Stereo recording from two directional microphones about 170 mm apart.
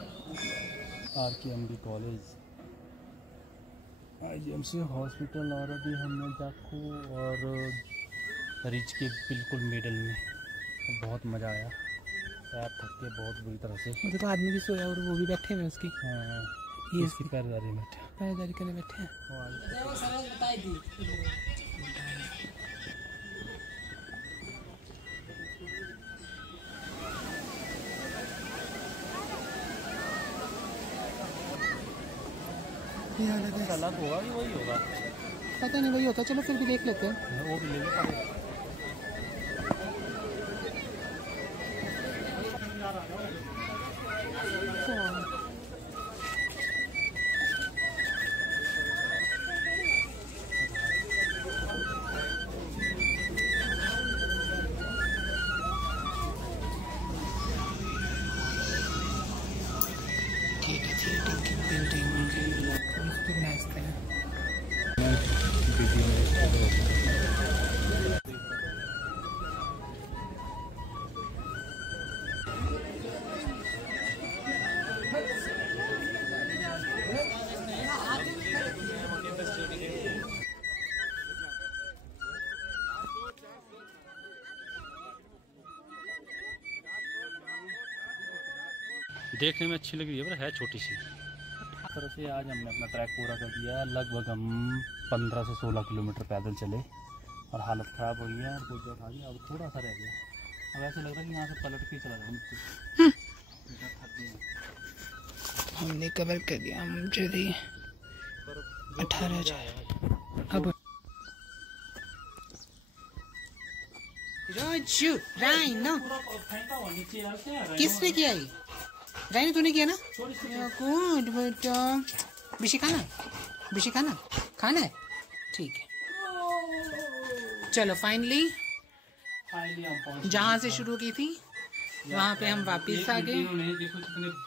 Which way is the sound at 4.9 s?
5° left (ahead or behind).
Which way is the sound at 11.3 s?
10° right (ahead or behind).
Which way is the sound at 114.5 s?
Centre (ahead or behind).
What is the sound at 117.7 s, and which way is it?
Speech, centre (ahead or behind).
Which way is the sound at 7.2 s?
15° right (ahead or behind).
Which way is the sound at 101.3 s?
55° right (ahead or behind).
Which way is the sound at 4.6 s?
25° left (ahead or behind).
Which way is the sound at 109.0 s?
Centre (ahead or behind).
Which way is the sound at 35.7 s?
25° right (ahead or behind).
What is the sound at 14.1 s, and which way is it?
Speech, 15° right (ahead or behind).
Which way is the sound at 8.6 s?
Centre (ahead or behind).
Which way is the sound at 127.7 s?
Centre (ahead or behind).